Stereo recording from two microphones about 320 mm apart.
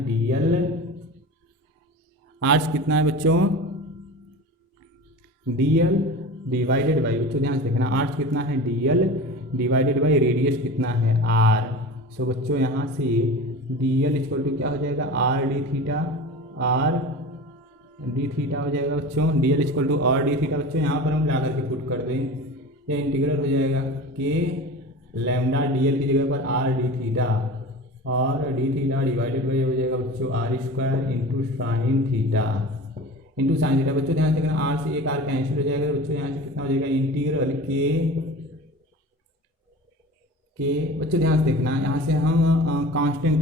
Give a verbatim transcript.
D L. Arts कितना है बच्चों, डी एल डिवाइडेड बाई, बच्चों ध्यान से देखना, आर्ट्स कितना है D L divided by radius कितना है आर। सो बच्चों यहाँ से डी एल इक्वल टू क्या हो जाएगा, R D theta, R D theta हो जाएगा बच्चों, D L equal to R D theta. बच्चों यहाँ पर हम ला करके पुट कर दें, यह इंटीग्रल हो जाएगा के लैम्डा डी एल की जगह पर आर डी थीटा, और डी थीटा डिवाइडेड बाई हो जाएगा बच्चों are square into sine theta, into sine theta. बच्चों ध्यान से देखना, आर से एक आर कैंसिल हो जाएगा, बच्चों यहाँ से कितना हो जाएगा इंटीग्रल के के बच्चों ध्यान से देखना, यहाँ से हम कांस्टेंट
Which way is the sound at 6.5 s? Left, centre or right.
Right.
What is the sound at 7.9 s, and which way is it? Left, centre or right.
Mantra, right.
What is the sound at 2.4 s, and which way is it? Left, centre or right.
Mantra, right.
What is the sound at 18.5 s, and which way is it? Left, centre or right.
Mantra, right.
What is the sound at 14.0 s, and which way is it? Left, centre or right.
A man's voice, right.